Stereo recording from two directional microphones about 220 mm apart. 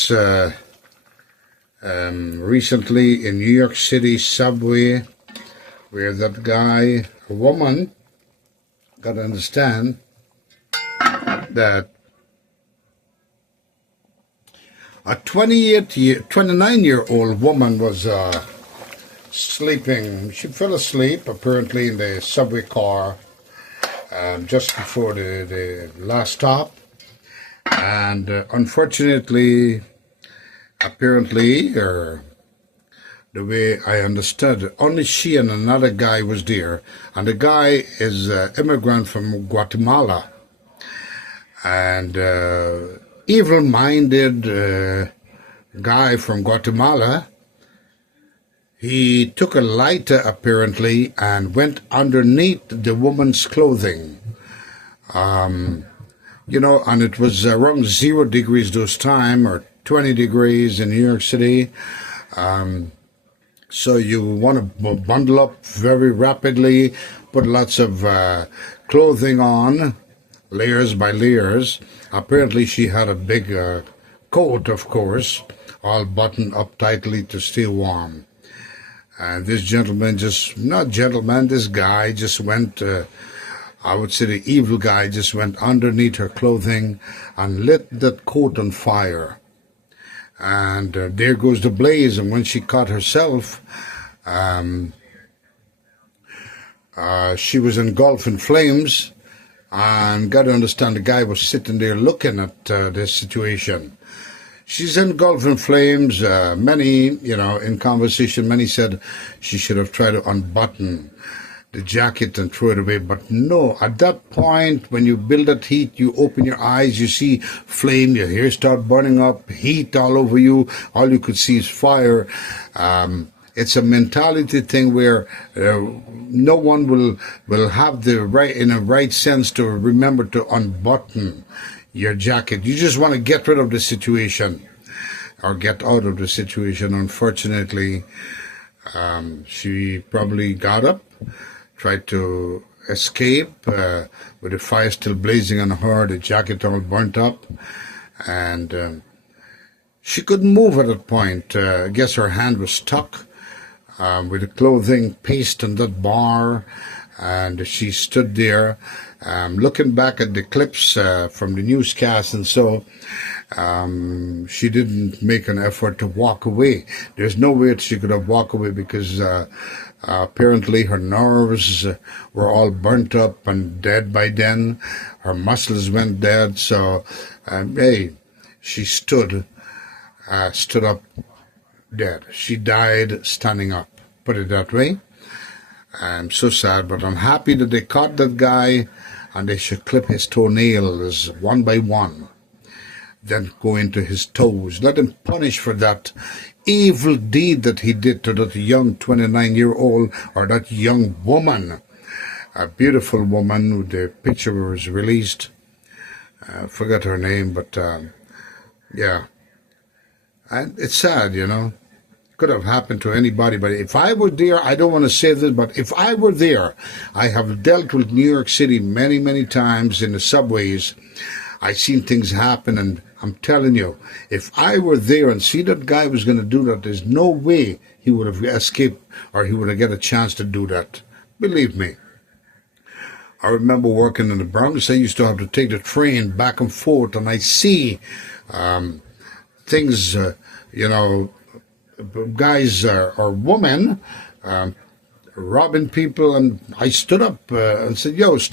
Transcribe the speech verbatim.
uh, um, recently in New York City subway, where that guy, a woman, got to understand that a twenty-eight year, twenty-nine year old woman was uh, sleeping. She fell asleep apparently in the subway car um, just before the, the last stop, and uh, unfortunately, apparently, or the way I understood, only she and another guy was there, and the guy is an immigrant from Guatemala, and uh, evil-minded uh, guy from Guatemala. He took a lighter apparently and went underneath the woman's clothing. Um, you know, and it was around zero degrees those time, or twenty degrees in New York City. Um, so you want to bundle up very rapidly, put lots of uh, clothing on, layers by layers. Apparently she had a big uh, coat, of course, all buttoned up tightly to stay warm. And this gentleman just, not gentleman, this guy just went, uh, I would say the evil guy just went underneath her clothing and lit that coat on fire. And uh, there goes the blaze. And when she caught herself, um, uh, she was engulfed in flames. And got to understand, the guy was sitting there looking at uh, this situation. She's engulfed in flames. Uh, many, you know, in conversation, many said she should have tried to unbutton the jacket and throw it away. But no, at that point, when you build that heat, you open your eyes, you see flame, your hair start burning up, heat all over you. All you could see is fire. Um, It's a mentality thing where uh, no one will will have the right, in a right sense, to remember to unbutton your jacket. You just want to get rid of the situation or get out of the situation. Unfortunately, um, she probably got up, tried to escape uh, with the fire still blazing on her, the jacket all burnt up, and um, she couldn't move at that point. Uh, I guess her hand was stuck Um, with the clothing paste on that bar, and she stood there um, looking back at the clips uh, from the newscast, and so um, she didn't make an effort to walk away. There's no way she could have walked away because uh, uh, apparently her nerves were all burnt up and dead by then. Her muscles went dead, so um, hey, she stood, uh, stood up dead. She died standing up, put it that way. I'm so sad, but I'm happy that they caught that guy, and they should clip his toenails one by one, then go into his toes. Let him punish for that evil deed that he did to that young twenty-nine year old, or that young woman, a beautiful woman. The picture was released. I forgot her name, but um, yeah. And it's sad, you know. Could have happened to anybody, but if I were there, I don't want to say this, but if I were there, I have dealt with New York City many, many times in the subways. I've seen things happen, and I'm telling you, if I were there and see that guy was going to do that, there's no way he would have escaped or he would have get a chance to do that. Believe me. I remember working in the Bronx. I used to have to take the train back and forth, and I see um, things, uh, you know, guys uh, or women um, robbing people, and I stood up uh, and said, yo, stop.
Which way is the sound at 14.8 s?
50° left (ahead or behind).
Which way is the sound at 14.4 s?
35° left (ahead or behind).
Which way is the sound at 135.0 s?
50° left (ahead or behind).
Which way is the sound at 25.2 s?
40° left (ahead or behind).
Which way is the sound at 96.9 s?
40° left (ahead or behind).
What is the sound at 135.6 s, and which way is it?
Speech, 45° left (ahead or behind).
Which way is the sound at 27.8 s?
45° left (ahead or behind).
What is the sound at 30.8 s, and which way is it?
Speech, 55° left (ahead or behind).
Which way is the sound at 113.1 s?
45° left (ahead or behind).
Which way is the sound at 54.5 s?
50° left (ahead or behind).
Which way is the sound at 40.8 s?
50° left (ahead or behind).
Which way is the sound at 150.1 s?
50° left (ahead or behind).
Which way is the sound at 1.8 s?
50° left (ahead or behind).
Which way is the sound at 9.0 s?
45° left (ahead or behind).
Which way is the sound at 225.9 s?
45° left (ahead or behind).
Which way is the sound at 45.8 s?
45° left (ahead or behind).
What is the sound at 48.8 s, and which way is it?
Speech, 50° left (ahead or behind).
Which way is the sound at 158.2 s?
50° left (ahead or behind).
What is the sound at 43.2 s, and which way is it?
Speech, 50° left (ahead or behind).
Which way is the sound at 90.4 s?
50° left (ahead or behind).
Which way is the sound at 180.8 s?
45° left (ahead or behind).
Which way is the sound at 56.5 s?
50° left (ahead or behind).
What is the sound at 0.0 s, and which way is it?
Speech, 50° left (ahead or behind).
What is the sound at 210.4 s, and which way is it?
Speech, 50° left (ahead or behind).